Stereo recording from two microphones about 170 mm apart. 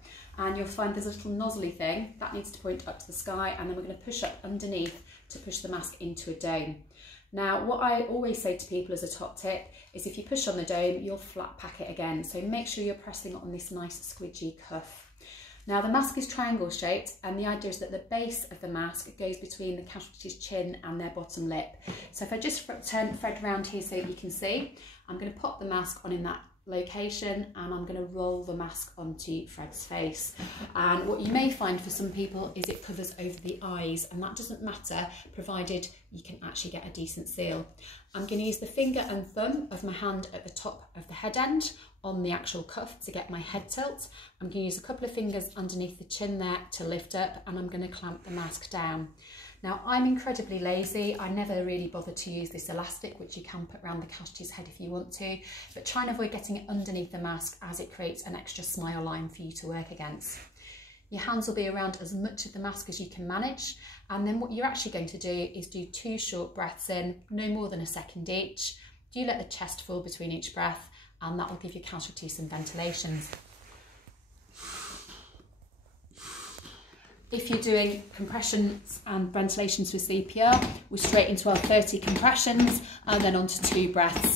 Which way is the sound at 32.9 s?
40° left (ahead or behind).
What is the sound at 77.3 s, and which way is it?
A woman's voice, 25° left (ahead or behind).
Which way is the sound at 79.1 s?
35° left (ahead or behind).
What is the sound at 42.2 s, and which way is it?
A woman's voice, 35° left (ahead or behind).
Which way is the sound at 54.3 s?
20° left (ahead or behind).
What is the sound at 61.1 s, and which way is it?
Speech, 20° left (ahead or behind).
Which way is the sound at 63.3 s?
20° left (ahead or behind).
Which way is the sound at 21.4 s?
25° left (ahead or behind).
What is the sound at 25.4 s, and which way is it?
Speech, 25° left (ahead or behind).